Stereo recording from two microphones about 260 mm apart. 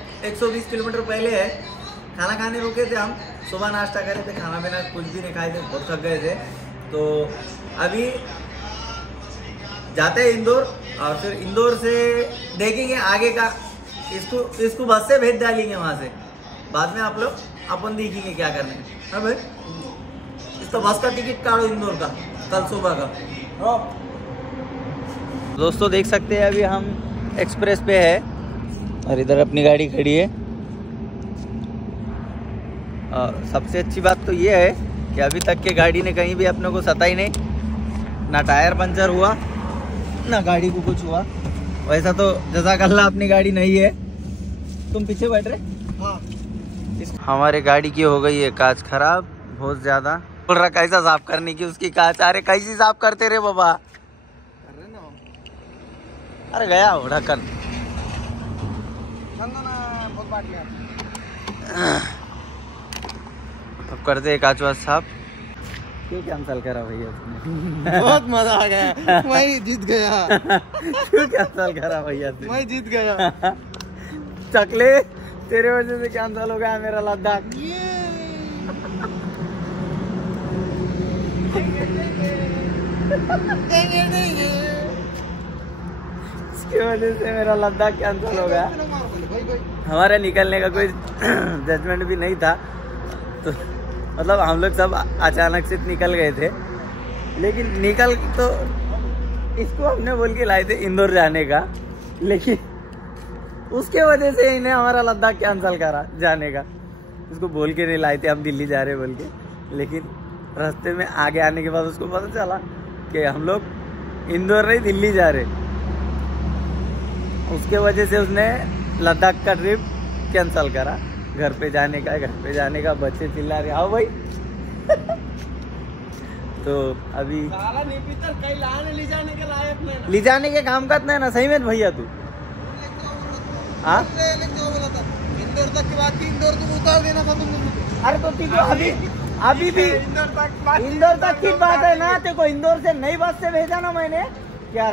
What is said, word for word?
एक सौ बीस किलोमीटर पहले है। खाना खाने रुके थे हम, सुबह नाश्ता करे थे, खाना पीना कुछ भी नहीं खाए थे, बहुत थक गए थे। तो अभी जाते हैं इंदौर और फिर इंदौर से देखेंगे आगे का। इसको इसको बस से भेज डालेंगे वहाँ से, बाद में आप लोग अपन देखेंगे क्या करने। हाँ भाई, इसका बस का टिकट काटो इंदौर का कल सुबह का। दोस्तों देख सकते हैं अभी हम एक्सप्रेस पे है और इधर अपनी गाड़ी खड़ी है। और सबसे अच्छी बात तो ये है कि अभी तक के गाड़ी ने कहीं भी अपने को सताई नहीं, ना टायर पंचर हुआ ना गाड़ी को कुछ हुआ। वैसा तो जज़ाकल्लाह अपनी गाड़ी नहीं है। तुम पीछे बैठ रहे? हाँ। हमारे गाड़ी की हो गई है कांच खराब बहुत ज़्यादा। बोल रहा कैसा साफ करने की उसकी कांच। अरे कैसी साफ करते रहे बाबा। अरे गया हो ढक्कन। अब करते कांच वाच साफ। क्यों कैंसल करा भैया तुमने? बहुत मजा आ गया, मैं जीत गया। क्यों कैंसल करा भैया तुमने? मैं जीत गया। चकले तेरे वजह से कैंसल हो गया मेरा लद्दाख। इसकी वजह से मेरा लद्दाख कैंसल हो गया। हमारे निकलने का कोई जजमेंट भी नहीं था, तो मतलब हम लोग सब अचानक से निकल गए थे। लेकिन निकल तो इसको हमने बोल के लाए थे इंदौर जाने का, लेकिन उसके वजह से इन्हें हमारा लद्दाख कैंसल करा जाने का। उसको बोल के नहीं लाए थे हम दिल्ली जा रहे बोल के, लेकिन रास्ते में आगे आने के बाद उसको पता चला कि हम लोग इंदौर नहीं दिल्ली जा रहे। उसके वजह से उसने लद्दाख का ट्रिप कैंसल करा। घर पे जाने का घर पे जाने का बच्चे चिल्ला रहे आओ भाई। तो अभी ले जाने के लायक नहीं, ले जाने के काम करना है ना सही में भैया तू। हाँ इंदौर तक की बात की, इंदौर तुम उतार देना था तुम। अरे तो तीन अभी अभी भी इंदौर तक इंदौर तक की बात है ना। तेरे को इंदौर से नई बस से भेजा ना मैंने।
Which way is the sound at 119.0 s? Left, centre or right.
Centre.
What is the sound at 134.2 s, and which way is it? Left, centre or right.
Speech, right.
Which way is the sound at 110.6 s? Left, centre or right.
Centre.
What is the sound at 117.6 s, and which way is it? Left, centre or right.
Speech, centre.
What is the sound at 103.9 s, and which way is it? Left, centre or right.
Speech, centre.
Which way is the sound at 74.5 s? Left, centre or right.
Centre.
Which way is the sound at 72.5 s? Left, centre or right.
Right.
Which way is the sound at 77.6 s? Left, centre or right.
Right.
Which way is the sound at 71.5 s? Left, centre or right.
Centre.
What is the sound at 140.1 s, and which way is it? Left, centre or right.
Speech, right.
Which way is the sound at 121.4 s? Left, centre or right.
Centre.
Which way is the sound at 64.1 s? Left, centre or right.
Centre.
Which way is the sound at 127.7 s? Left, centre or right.
Right.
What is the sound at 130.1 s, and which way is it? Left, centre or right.
Speech, centre.